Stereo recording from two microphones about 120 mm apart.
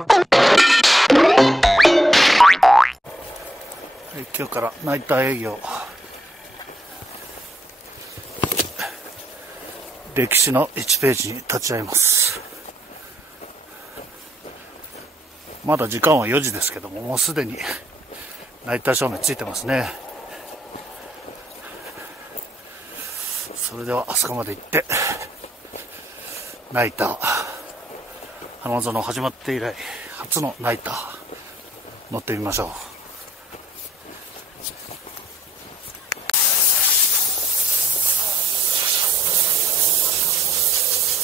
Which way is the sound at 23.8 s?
10° right (ahead or behind).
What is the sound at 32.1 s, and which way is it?
Speech, 25° right (ahead or behind).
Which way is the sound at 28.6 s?
15° right (ahead or behind).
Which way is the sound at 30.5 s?
15° right (ahead or behind).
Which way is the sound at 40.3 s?
25° right (ahead or behind).